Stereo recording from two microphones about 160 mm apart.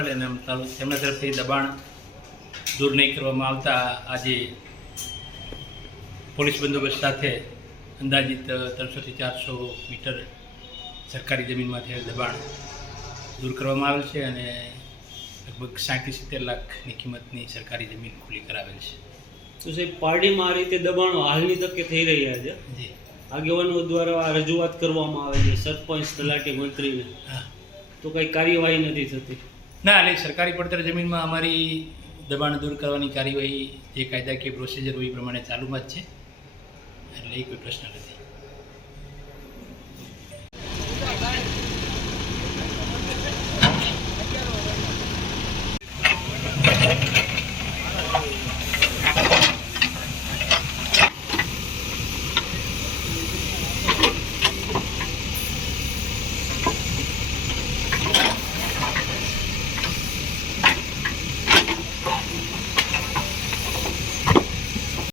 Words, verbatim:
અને તેમના તરફથી દબાણ દૂર નહીં કરવામાં આવતા આજે પોલીસ બંદોબસ્ત સાથે અંદાજિત ત્રણસોથી ચારસો મીટર સરકારી જમીનમાંથી દબાણ દૂર કરવામાં આવેલ છે અને લગભગ સાઠથી સિત્તેર લાખની કિંમતની સરકારી જમીન ખુલ્લી કરાવેલ છે. તો સાહેબ, પારડીમાં આ રીતે દબાણો હાલની તકે થઈ રહ્યા છે. જી, આગેવાનો દ્વારા આ રજૂઆત કરવામાં આવે છે સરપંચ, તલાટી, મંત્રીને, હા, તો કંઈ કાર્યવાહી નથી થતી? ના, એટલે સરકારી પડતર જમીનમાં અમારી દબાણ દૂર કરવાની કાર્યવાહી જે કાયદાકીય પ્રોસિજર હોય એ પ્રમાણે ચાલુમાં જ છે, એટલે એ કોઈ પ્રશ્ન નથી.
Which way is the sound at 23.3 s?
50° right (ahead or behind).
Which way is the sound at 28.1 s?
50° right (ahead or behind).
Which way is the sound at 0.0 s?
15° right (ahead or behind).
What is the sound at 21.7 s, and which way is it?
A man's voice, 50° right (ahead or behind).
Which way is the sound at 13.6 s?
15° right (ahead or behind).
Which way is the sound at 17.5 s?
15° right (ahead or behind).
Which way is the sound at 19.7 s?
50° right (ahead or behind).